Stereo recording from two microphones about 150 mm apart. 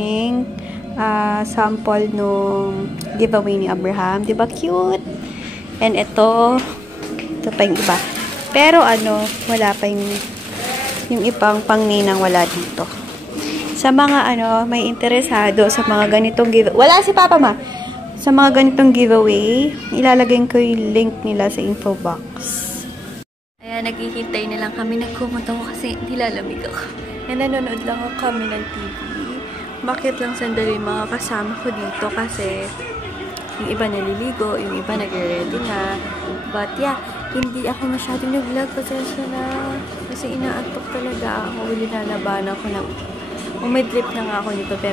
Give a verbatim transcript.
uh, sample nung giveaway ni Abraham. Diba cute? And ito, ito pa yung iba. Pero ano, wala pa yung, yung ibang pangninang wala dito. Sa mga ano, may interesado sa mga ganitong giveaway. Wala si Papa Ma! Sa mga ganitong giveaway, ilalagay ko yung link nila sa info box. Ayan, naghihintay na lang kami. Nagkumot ako kasi nilalamig ako. Ayan, nanonood lang ako kami ng T V. Bakit lang sandali mga kasama ko dito kasi yung iba naliligo, yung iba nagre-ready na. But yeah, hindi ako masyadong nag-vlog. Pasensya na. Kasi inaantok talaga ako. Linalaban ako ng umidlip na nga ako nito.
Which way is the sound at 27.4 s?
10° right (ahead or behind).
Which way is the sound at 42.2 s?
10° left (ahead or behind).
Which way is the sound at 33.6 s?
10° left (ahead or behind).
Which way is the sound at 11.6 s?
Centre (ahead or behind).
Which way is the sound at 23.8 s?
5° left (ahead or behind).